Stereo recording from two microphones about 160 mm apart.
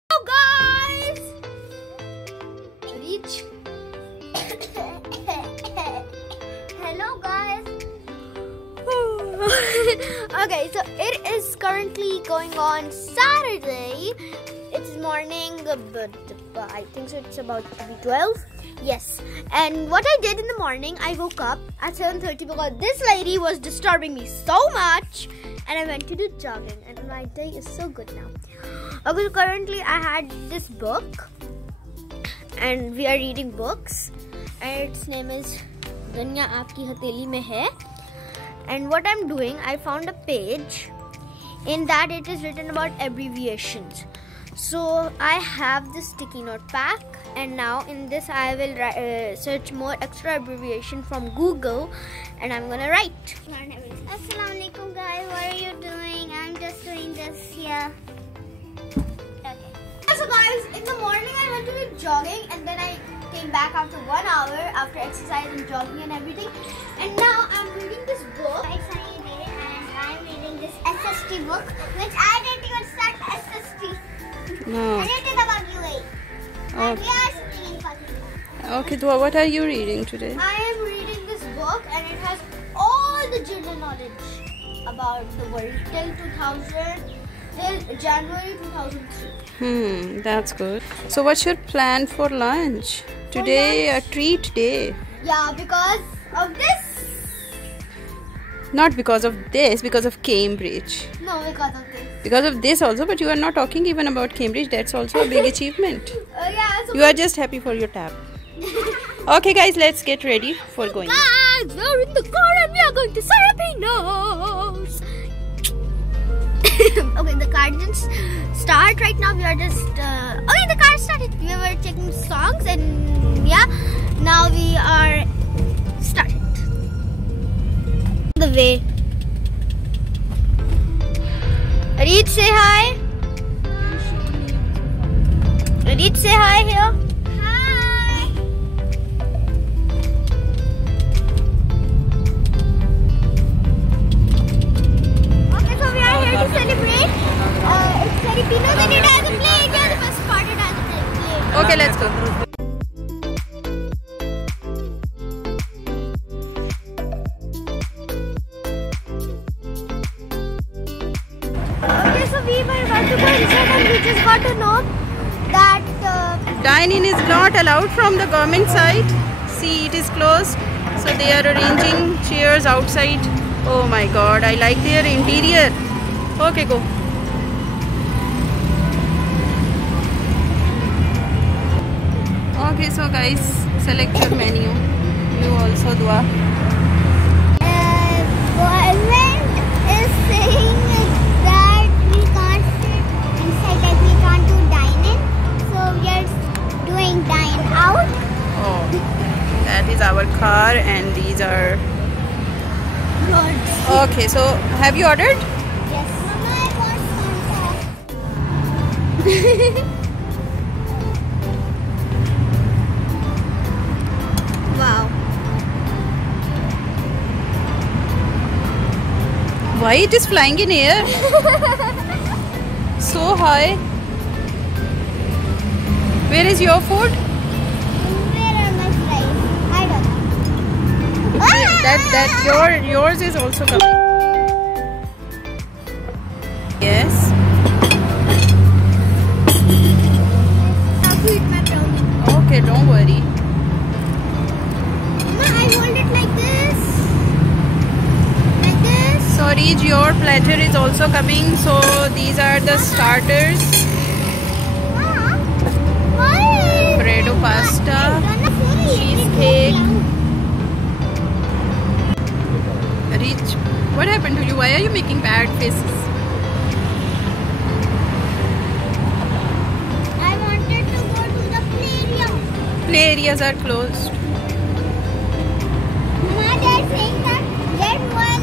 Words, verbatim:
Hello guys! Reach. Hello guys. Okay, so it is currently going on Saturday. It's morning, but I think so it's about to be twelve. Yes, and what I did in the morning, I woke up at seven thirty because this lady was disturbing me so much, and I went to do jogging, and my day is so good now. Okay, so currently I had this book, and we are reading books, and its name is Duniya Aapki Hateli Mein Hai. And what I'm doing, I found a page in that it is written about abbreviations. So I have this sticky note pack, and now in this I will uh, search more extra abbreviation from Google, and I'm gonna write. Assalamualaikum guys, what are you doing? I'm just doing this here. Okay. So guys, in the morning I went to do jogging, and then I came back after one hour after exercise and jogging and everything, and now I'm reading this book. It's sunny day, and I'm reading this S S T book, which I didn't even start S S T. No. And it is about U A E. Oh. We are speaking Pakistan. Okay, so what are you reading today? I am reading this book, and it has all the general knowledge about the world till two thousand, till January two thousand three. Hmm, that's good. So what's your plan for lunch? Today for lunch, a treat day. Yeah, because of this. Not because of this, because of Cambridge. No, because of this. Because of this also, but you are not talking even about Cambridge. That's also a big achievement. Uh, yeah, so you are just happy for your tab. Okay guys, let's get ready for going. Guys, we are in the car and we are going to Sarapinos. Okay, the car didn't start right now. We are just... Uh, okay, the car started. We were checking songs, and yeah, now we are started. The way. Reed, say hi. Reed, say hi here. Hi. Okay, so we are here to celebrate. Uh, it's Filipinos, and it has a play. Yeah, the best part, it has a play. Okay, let's go. We were about to go inside, and we just got to know that uh, dine-in is not allowed from the government side. See, it is closed, so they are arranging chairs outside. Oh my god, I like their interior. Okay, go. Okay, so guys, select your menu. You also dua. Uh, government is saying out. Oh, that is our car, and these are goods. Okay, so have you ordered? Yes. Mama, I want Wow. Why it is flying in air? So high. Where is your food? Where are my fries? I don't know. Ah! That that your yours is also coming. Yes. How to eat my brownie? Okay, don't worry. Mama, I hold it like this. Like this. So Reed, your platter is also coming. So these are the starters. Alfredo pasta, cheesecake. Reach, what happened to you? Why are you making bad faces? I wanted to go to the play area. Play areas are closed. Mama, they're saying that there's one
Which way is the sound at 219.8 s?
Centre (ahead or behind).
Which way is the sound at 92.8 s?
5° left (ahead or behind).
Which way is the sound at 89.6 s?
5° left (ahead or behind).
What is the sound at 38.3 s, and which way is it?
Speech, 15° right (ahead or behind).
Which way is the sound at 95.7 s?
25° left (ahead or behind).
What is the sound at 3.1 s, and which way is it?
Music, 25° right (ahead or behind).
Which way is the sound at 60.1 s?
20° left (ahead or behind).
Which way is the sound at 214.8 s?
75° right (ahead or behind).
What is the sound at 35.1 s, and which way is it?
Speech, 30° right (ahead or behind).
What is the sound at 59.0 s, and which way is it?
Music, 20° right (ahead or behind).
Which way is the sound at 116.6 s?
Centre (ahead or behind).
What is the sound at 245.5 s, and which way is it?
Vehicle, 75° right (ahead or behind).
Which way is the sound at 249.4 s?
Centre (ahead or behind).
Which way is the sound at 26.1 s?
15° left (ahead or behind).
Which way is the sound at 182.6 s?
Centre (ahead or behind).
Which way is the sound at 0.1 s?
5° right (ahead or behind).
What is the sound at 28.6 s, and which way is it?
Speech, 5° left (ahead or behind).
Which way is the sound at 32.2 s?
5° left (ahead or behind).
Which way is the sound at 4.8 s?
20° left (ahead or behind).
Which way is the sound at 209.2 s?
60° right (ahead or behind).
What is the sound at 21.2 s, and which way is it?
A woman's voice, 15° left (ahead or behind).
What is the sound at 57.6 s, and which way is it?
Music, 10° left (ahead or behind).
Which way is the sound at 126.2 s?
5° left (ahead or behind).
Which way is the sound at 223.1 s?
Centre (ahead or behind).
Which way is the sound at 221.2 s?
25° right (ahead or behind).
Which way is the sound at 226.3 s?
Centre (ahead or behind).